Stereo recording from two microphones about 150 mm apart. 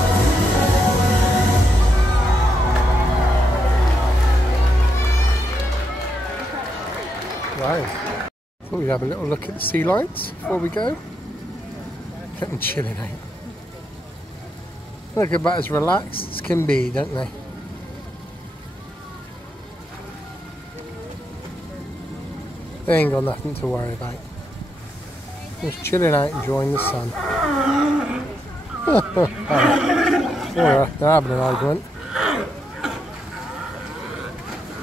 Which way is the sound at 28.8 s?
15° left (ahead or behind).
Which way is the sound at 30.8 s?
15° left (ahead or behind).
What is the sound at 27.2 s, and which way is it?
Wild animals, centre (ahead or behind).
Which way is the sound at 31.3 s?
Centre (ahead or behind).